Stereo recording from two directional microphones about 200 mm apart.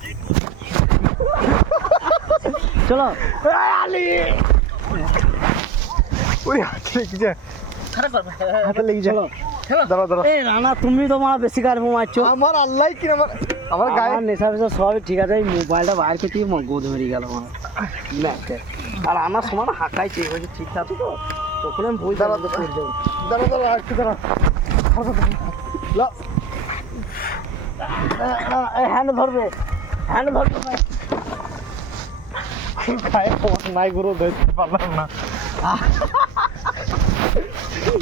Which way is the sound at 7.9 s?
55° right (ahead or behind).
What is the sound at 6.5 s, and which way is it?
Speech, 15° left (ahead or behind).